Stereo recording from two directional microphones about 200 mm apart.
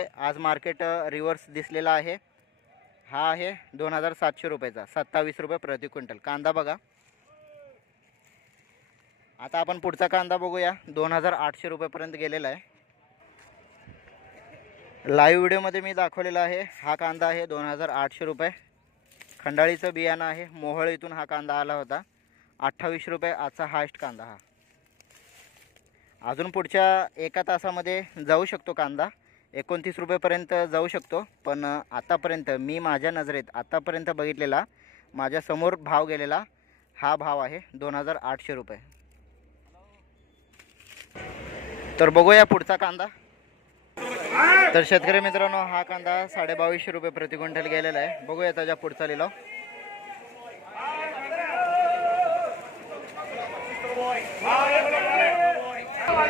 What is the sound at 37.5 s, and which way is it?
Speech, 20° left (ahead or behind).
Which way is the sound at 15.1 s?
25° left (ahead or behind).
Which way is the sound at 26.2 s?
20° left (ahead or behind).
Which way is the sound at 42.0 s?
30° left (ahead or behind).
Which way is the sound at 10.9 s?
25° left (ahead or behind).